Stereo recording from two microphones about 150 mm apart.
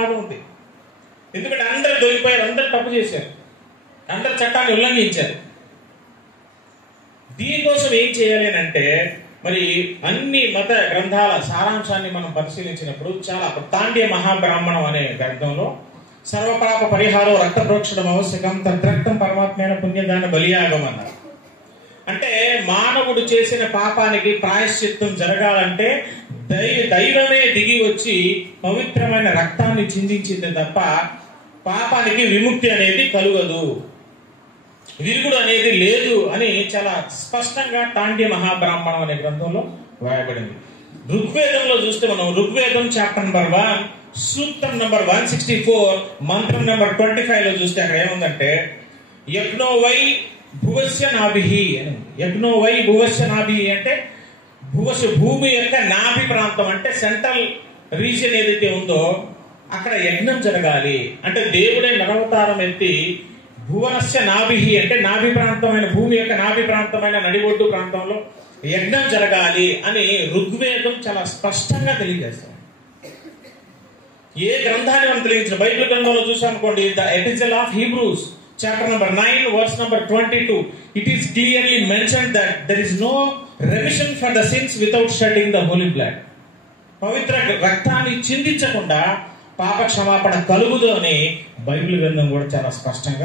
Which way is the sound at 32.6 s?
55° left (ahead or behind).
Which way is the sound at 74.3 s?
55° left (ahead or behind).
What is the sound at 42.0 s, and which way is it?
A man's voice, 55° left (ahead or behind).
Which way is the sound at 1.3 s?
55° left (ahead or behind).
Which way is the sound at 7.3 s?
55° left (ahead or behind).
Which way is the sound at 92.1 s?
55° left (ahead or behind).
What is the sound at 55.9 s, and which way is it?
A man's voice, 55° left (ahead or behind).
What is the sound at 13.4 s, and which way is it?
A man's voice, 55° left (ahead or behind).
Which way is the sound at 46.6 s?
60° left (ahead or behind).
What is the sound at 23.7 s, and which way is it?
A man's voice, 55° left (ahead or behind).